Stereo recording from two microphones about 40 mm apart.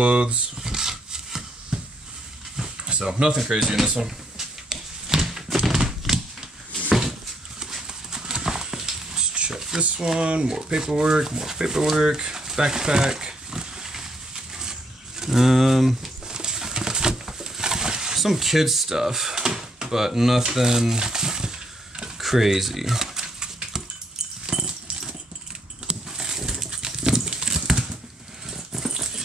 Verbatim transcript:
clothes. So nothing crazy in this one. Let's check this one. More paperwork, more paperwork. Backpack. Um, some kid stuff, but nothing crazy.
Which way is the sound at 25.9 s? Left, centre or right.
Centre.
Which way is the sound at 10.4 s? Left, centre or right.
Centre.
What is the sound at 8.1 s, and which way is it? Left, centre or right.
Horse, centre.